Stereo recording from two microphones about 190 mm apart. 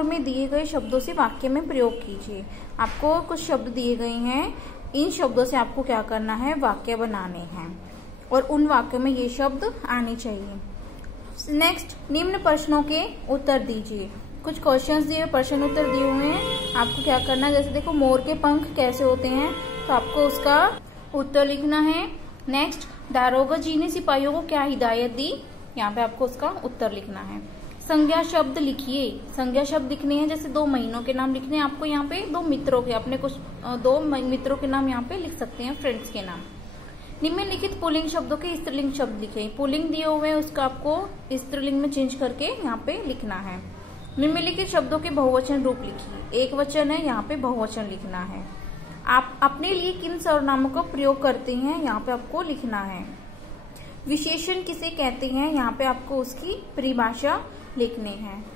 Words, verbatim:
में दिए गए शब्दों से वाक्य में प्रयोग कीजिए। आपको कुछ शब्द दिए गए हैं, इन शब्दों से आपको क्या करना है, वाक्य बनाने हैं और उन वाक्य में ये शब्द आने चाहिए। नेक्स्ट, निम्न प्रश्नों के उत्तर दीजिए। कुछ क्वेश्चंस दिए, प्रश्न उत्तर दिए हुए हैं, आपको क्या करना है, जैसे देखो मोर के पंख कैसे होते हैं, तो आपको उसका उत्तर लिखना है। नेक्स्ट, दारोगा जी ने सिपाहियों को क्या हिदायत दी, यहाँ पे आपको उसका उत्तर लिखना है। संज्ञा शब्द लिखिए, संज्ञा शब्द लिखने हैं, जैसे दो महीनों के नाम लिखने हैं आपको, यहाँ पे दो मित्रों के, अपने कुछ दो मित्रों के नाम यहाँ पे लिख सकते हैं, फ्रेंड्स के नाम। निम्नलिखित पुल्लिंग शब्दों के स्त्रीलिंग शब्द लिखे, पुल्लिंग दिए हुए हैं उसका आपको स्त्रीलिंग में चेंज करके यहाँ पे लिखना है। निम्नलिखित शब्दों के बहुवचन रूप लिखिए, एक वचन है, यहाँ पे बहुवचन लिखना है। आप अपने लिए किन सर्वनामों का प्रयोग करते हैं, यहाँ पे आपको लिखना है। विशेषण किसे कहते हैं, यहाँ पे आपको उसकी परिभाषा लिखनी है।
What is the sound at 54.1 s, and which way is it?
A woman's voice, 10° left (ahead or behind).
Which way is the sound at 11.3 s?
15° left (ahead or behind).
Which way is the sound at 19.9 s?
15° left (ahead or behind).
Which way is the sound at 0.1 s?
10° left (ahead or behind).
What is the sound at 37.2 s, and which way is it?
A woman's voice, 10° left (ahead or behind).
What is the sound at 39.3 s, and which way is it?
A woman's voice, 10° left (ahead or behind).